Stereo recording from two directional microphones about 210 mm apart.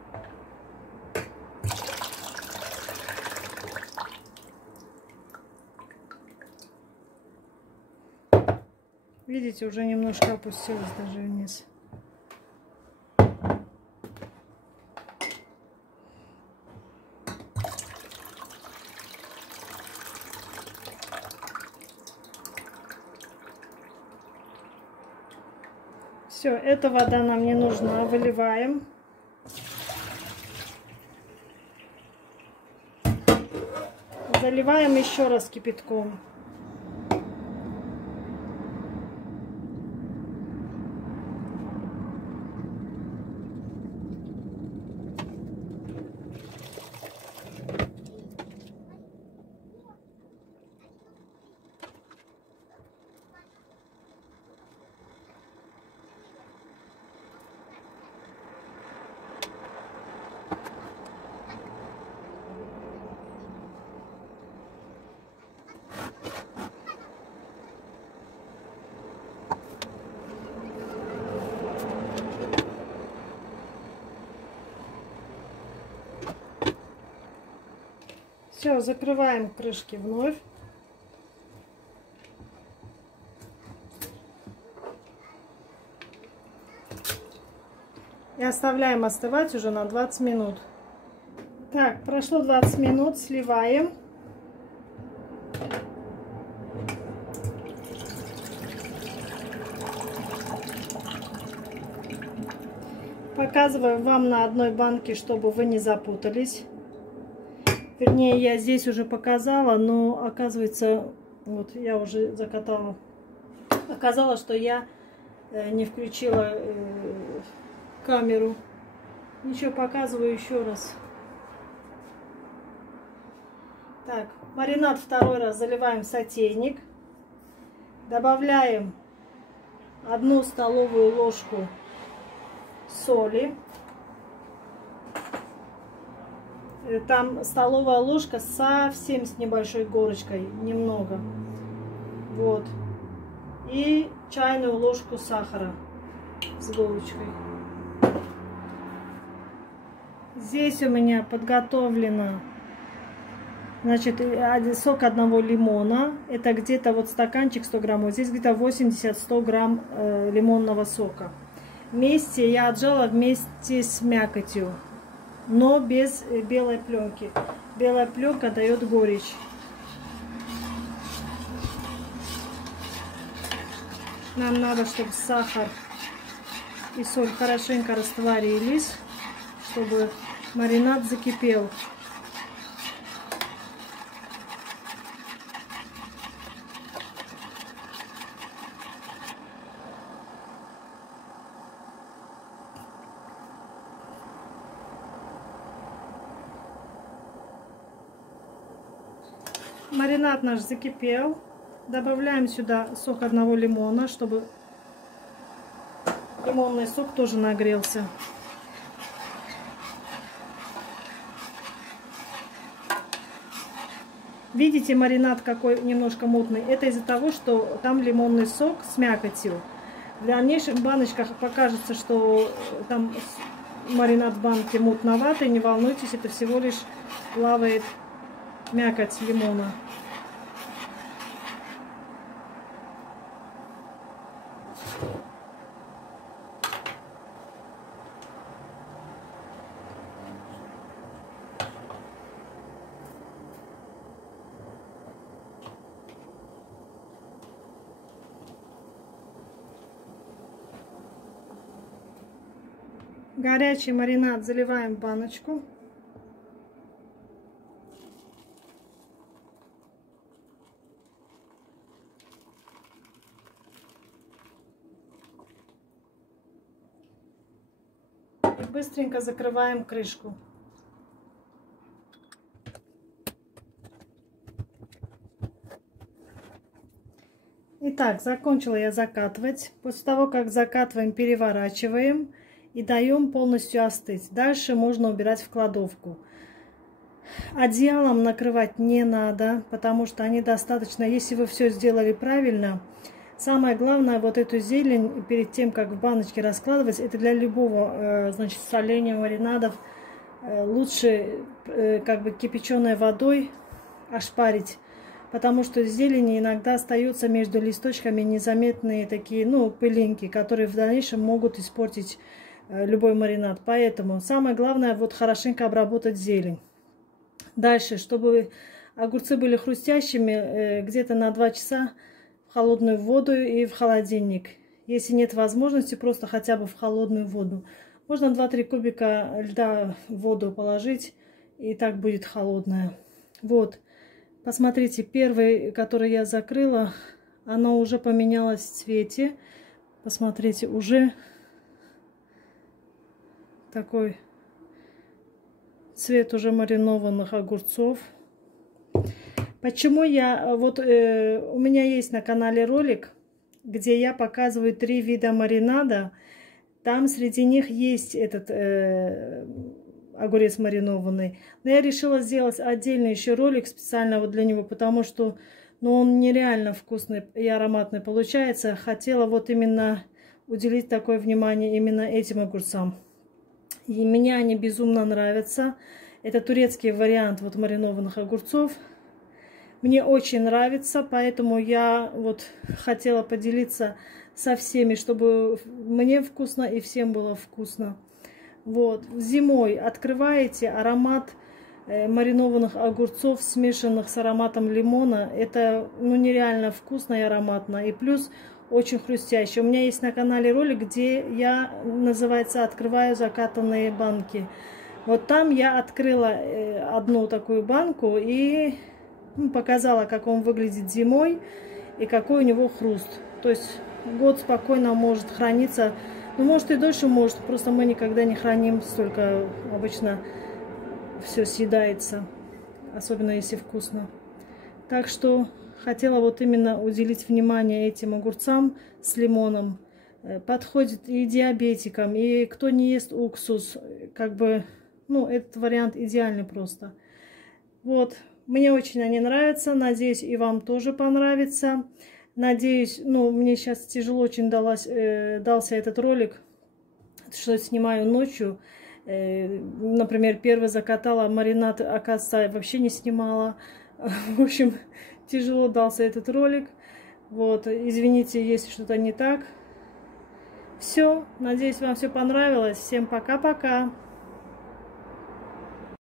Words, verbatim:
Видите, уже немножко опустилась даже вниз. Все, эта вода нам не нужна, выливаем. Заливаем еще раз кипятком. Все, закрываем крышки вновь. И оставляем остывать уже на двадцать минут. Так, прошло двадцать минут, сливаем. Показываю вам на одной банке, чтобы вы не запутались. Вернее, я здесь уже показала, но оказывается, вот я уже закатала. Оказалось, что я не включила э, камеру. Ничего, показываю еще раз. Так, маринад второй раз заливаем в сотейник. Добавляем одну столовую ложку соли. Там столовая ложка совсем с небольшой горочкой, немного. Вот. И чайную ложку сахара с иголочкой. Здесь у меня подготовлено, значит, сок одного лимона. Это где-то вот стаканчик сто граммов. Здесь где-то восемьдесят-сто грамм э, лимонного сока. Вместе я отжала вместе с мякотью, но без белой пленки. Белая пленка дает горечь. Нам надо, чтобы сахар и соль хорошенько растворились, чтобы маринад закипел. Маринад наш закипел. Добавляем сюда сок одного лимона, чтобы лимонный сок тоже нагрелся. Видите, маринад какой немножко мутный? Это из-за того, что там лимонный сок с мякотью. В дальнейших баночках покажется, что там маринад в банке мутноватый. Не волнуйтесь, это всего лишь плавает мякоть лимона. Горячий маринад заливаем в баночку. И быстренько закрываем крышку. Итак, закончила я закатывать. После того, как закатываем, переворачиваем и даем полностью остыть. Дальше можно убирать в кладовку. Одеялом накрывать не надо, потому что они достаточно, если вы все сделали правильно. Самое главное, вот эту зелень перед тем, как в баночке раскладывать, это для любого, значит, соления, маринадов, лучше как бы кипяченой водой ошпарить. Потому что зелени иногда остаются между листочками незаметные такие, ну, пылинки, которые в дальнейшем могут испортить любой маринад. Поэтому самое главное вот хорошенько обработать зелень. Дальше, чтобы огурцы были хрустящими, где-то на два часа в холодную воду и в холодильник. Если нет возможности, просто хотя бы в холодную воду. Можно два-три кубика льда в воду положить, и так будет холодная. Вот. Посмотрите, первый, который я закрыла, оно уже поменялось в цвете. Посмотрите, уже такой цвет уже маринованных огурцов. Почему я... Вот э, у меня есть на канале ролик, где я показываю три вида маринада. Там среди них есть этот... Э, огурец маринованный. Но я решила сделать отдельный еще ролик специально вот для него, потому что, ну, он нереально вкусный и ароматный получается. Хотела вот именно уделить такое внимание именно этим огурцам. И мне они безумно нравятся. Это турецкий вариант вот маринованных огурцов. Мне очень нравится, поэтому я вот хотела поделиться со всеми, чтобы мне вкусно и всем было вкусно. Вот, зимой открываете, аромат э, маринованных огурцов, смешанных с ароматом лимона. Это, ну, нереально вкусно и ароматно. И плюс очень хрустящий. У меня есть на канале ролик, где я, называется, открываю закатанные банки. Вот там я открыла э, одну такую банку и ну, показала, как он выглядит зимой и какой у него хруст. То есть год спокойно может храниться. Ну, может и дольше, может, просто мы никогда не храним столько, обычно все съедается, особенно если вкусно. Так что хотела вот именно уделить внимание этим огурцам с лимоном. Подходит и диабетикам, и кто не ест уксус, как бы, ну, этот вариант идеальный просто. Вот, мне очень они нравятся, надеюсь, и вам тоже понравится. Надеюсь, ну, мне сейчас тяжело очень далась, э, дался этот ролик, что снимаю ночью. Э, например, первый закатала, маринад, оказывается, вообще не снимала. В общем, тяжело дался этот ролик. Вот, извините, если что-то не так. Все, надеюсь, вам все понравилось. Всем пока-пока.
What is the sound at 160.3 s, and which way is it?
A woman's voice, 50° left (ahead or behind).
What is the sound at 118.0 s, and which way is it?
Speech, 50° left (ahead or behind).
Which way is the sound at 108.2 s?
45° left (ahead or behind).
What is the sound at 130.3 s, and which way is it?
Speech, 40° left (ahead or behind).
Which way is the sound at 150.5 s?
50° left (ahead or behind).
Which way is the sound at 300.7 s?
45° left (ahead or behind).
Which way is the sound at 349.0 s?
45° left (ahead or behind).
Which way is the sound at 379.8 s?
45° left (ahead or behind).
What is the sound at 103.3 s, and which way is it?
A woman's voice, 40° left (ahead or behind).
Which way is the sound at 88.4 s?
10° left (ahead or behind).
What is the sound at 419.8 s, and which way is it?
Speech, 50° left (ahead or behind).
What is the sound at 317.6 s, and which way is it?
Speech, 45° left (ahead or behind).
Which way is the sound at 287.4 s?
45° left (ahead or behind).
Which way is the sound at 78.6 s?
40° left (ahead or behind).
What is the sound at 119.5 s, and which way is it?
A woman's voice, 40° left (ahead or behind).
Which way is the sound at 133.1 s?
45° left (ahead or behind).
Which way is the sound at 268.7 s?
50° left (ahead or behind).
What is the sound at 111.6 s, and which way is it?
A woman's voice, 40° left (ahead or behind).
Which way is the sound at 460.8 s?
45° left (ahead or behind).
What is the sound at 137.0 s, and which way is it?
A woman's voice, 40° left (ahead or behind).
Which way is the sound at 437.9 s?
45° left (ahead or behind).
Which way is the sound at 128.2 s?
40° left (ahead or behind).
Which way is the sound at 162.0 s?
45° left (ahead or behind).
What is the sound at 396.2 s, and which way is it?
Speech, 45° left (ahead or behind).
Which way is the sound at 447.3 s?
50° left (ahead or behind).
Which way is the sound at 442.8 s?
45° left (ahead or behind).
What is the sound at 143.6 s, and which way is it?
A woman's voice, 35° left (ahead or behind).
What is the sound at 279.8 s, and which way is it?
A woman's voice, 30° left (ahead or behind).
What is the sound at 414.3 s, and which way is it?
Speech, 45° left (ahead or behind).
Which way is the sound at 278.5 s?
40° left (ahead or behind).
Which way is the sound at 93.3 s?
45° left (ahead or behind).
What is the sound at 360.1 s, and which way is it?
Speech, 45° left (ahead or behind).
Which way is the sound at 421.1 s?
50° left (ahead or behind).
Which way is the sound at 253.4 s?
40° left (ahead or behind).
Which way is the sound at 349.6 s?
40° left (ahead or behind).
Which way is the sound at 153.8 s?
45° left (ahead or behind).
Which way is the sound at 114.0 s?
40° left (ahead or behind).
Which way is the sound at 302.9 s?
40° left (ahead or behind).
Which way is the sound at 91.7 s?
40° left (ahead or behind).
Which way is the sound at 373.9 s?
45° left (ahead or behind).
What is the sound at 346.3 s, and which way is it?
Speech, 45° left (ahead or behind).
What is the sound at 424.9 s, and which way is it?
Speech, 45° left (ahead or behind).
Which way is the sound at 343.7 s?
45° left (ahead or behind).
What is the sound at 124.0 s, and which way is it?
A woman's voice, 35° left (ahead or behind).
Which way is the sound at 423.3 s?
50° left (ahead or behind).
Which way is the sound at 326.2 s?
45° left (ahead or behind).